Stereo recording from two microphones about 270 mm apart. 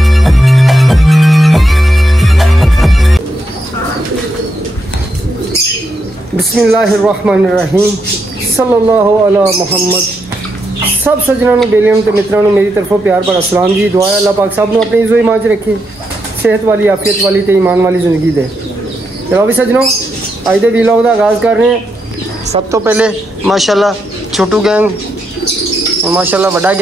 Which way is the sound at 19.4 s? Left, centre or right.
Centre.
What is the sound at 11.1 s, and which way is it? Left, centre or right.
Speech, centre.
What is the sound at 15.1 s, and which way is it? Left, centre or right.
Speech, centre.